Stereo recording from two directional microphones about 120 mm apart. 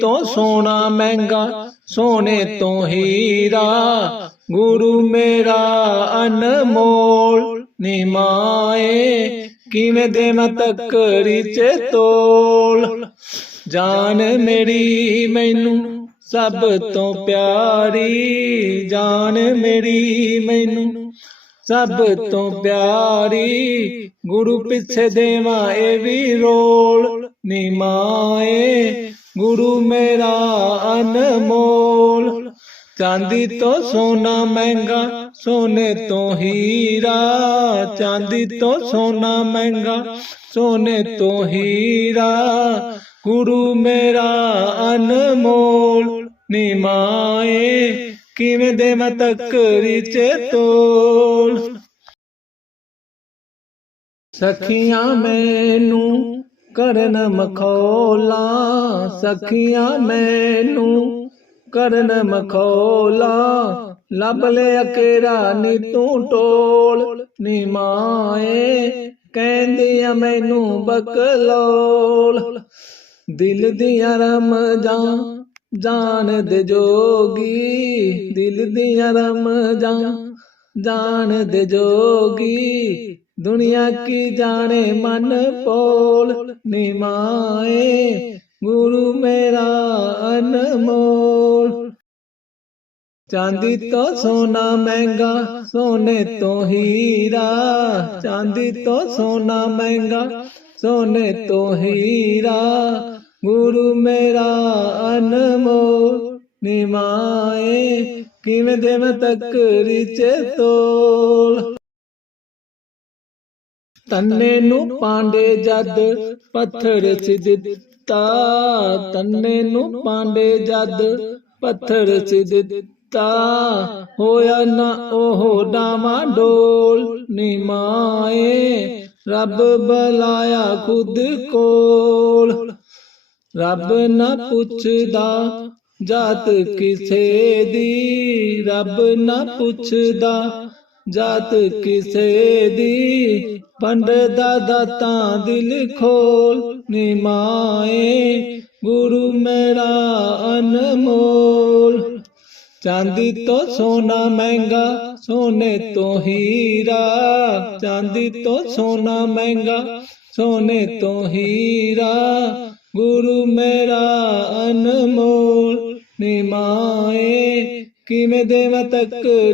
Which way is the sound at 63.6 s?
20° left (ahead or behind).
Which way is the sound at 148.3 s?
40° left (ahead or behind).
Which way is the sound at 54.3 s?
25° left (ahead or behind).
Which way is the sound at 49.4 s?
Centre (ahead or behind).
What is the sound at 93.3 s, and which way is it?
Mantra, 20° left (ahead or behind).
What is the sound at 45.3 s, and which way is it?
Mantra, 5° left (ahead or behind).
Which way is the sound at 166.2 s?
45° left (ahead or behind).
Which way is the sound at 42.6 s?
15° right (ahead or behind).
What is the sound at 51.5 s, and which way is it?
Speech, 5° left (ahead or behind).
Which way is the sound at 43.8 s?
10° left (ahead or behind).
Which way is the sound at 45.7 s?
15° right (ahead or behind).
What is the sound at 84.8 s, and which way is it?
Mantra, 25° left (ahead or behind).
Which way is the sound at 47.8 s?
5° right (ahead or behind).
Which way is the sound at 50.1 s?
10° left (ahead or behind).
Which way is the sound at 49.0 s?
15° right (ahead or behind).